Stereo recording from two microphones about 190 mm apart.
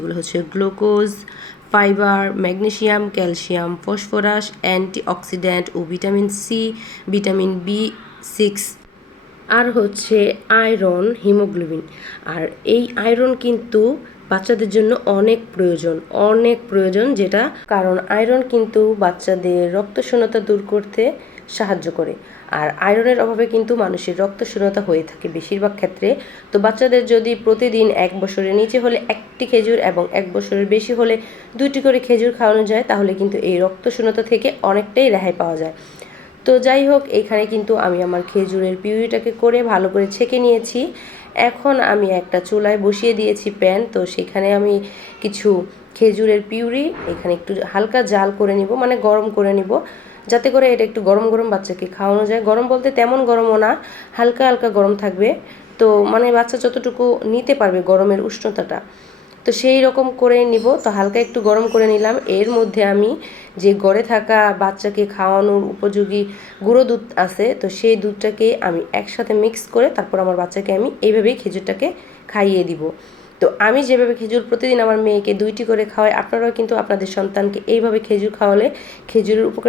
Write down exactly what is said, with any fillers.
এগুলো হচ্ছে glucose, fibre, magnesium, calcium, phosphorus, antioxidant ও vitamin C, vitamin B six, আর হচ্ছে iron, haemoglobin. আর এই iron কিন্তু বাচ্চাদের জন্য অনেক প্রয়োজন অনেক প্রয়োজন যেটা কারণ আয়রন কিন্তু বাচ্চাদের রক্তশূন্যতা দূর করতে সাহায্য করে। আর আয়রনের অভাবে কিন্তু মানুষের রক্তশূন্যতা হয়ে থাকে বেশিরভাগ ক্ষেত্রে। তো বাচ্চাদের যদি প্রতিদিন এক বছরের নিচে হলে একটি খেজুর এবং এক বছরের বেশি হলে দুইটি করে খেজুর খাওয়ানো যায়, তাহলে কিন্তু এই রক্তশূন্যতা থেকে অনেকটাই রেহাই পাওয়া যায়। তো যাই হোক, এখানে কিন্তু আমি আমার খেজুরের পিউরিটাকে করে ভালো করে ছেঁকে নিয়েছি। এখন আমি একটা চুলায় বসিয়ে দিয়েছি প্যান। তো সেখানে আমি কিছু খেজুরের পিউরি এখানে একটু হালকা জাল করে নিব, মানে গরম করে নিব, যাতে করে এটা একটু গরম গরম বাচ্চাকে খাওয়ানো যায়। গরম বলতে তেমন গরমও না, হালকা হালকা গরম থাকবে। তো মানে বাচ্চা যতটুকু নিতে পারবে গরমের উষ্ণতাটা, তো সেই রকম করে নিব। তো হালকা একটু গরম করে নিলাম। এর মধ্যে আমি যে ঘরে থাকা বাচ্চাকে খাওয়ানোর উপযোগী গুঁড়ো দুধ আছে, তো সেই দুধটাকে আমি একসাথে মিক্স করে তারপর আমার বাচ্চাকে আমি এইভাবেই খেজুরটাকে খাইয়ে দিব। তো আমি যেভাবে খেজুর প্রতিদিন আমার মেয়েকে দুইটি করে খাওয়াই, আপনারাও কিন্তু আপনাদের সন্তানকে এইভাবে খেজুর খাওয়ালে খেজুরের উপকার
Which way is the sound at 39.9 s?
10° left (ahead or behind).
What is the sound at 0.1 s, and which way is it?
A woman's voice, 15° left (ahead or behind).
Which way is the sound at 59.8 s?
5° left (ahead or behind).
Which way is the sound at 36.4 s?
5° left (ahead or behind).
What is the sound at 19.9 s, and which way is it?
Speech, 5° left (ahead or behind).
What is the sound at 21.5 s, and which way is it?
Speech, 5° left (ahead or behind).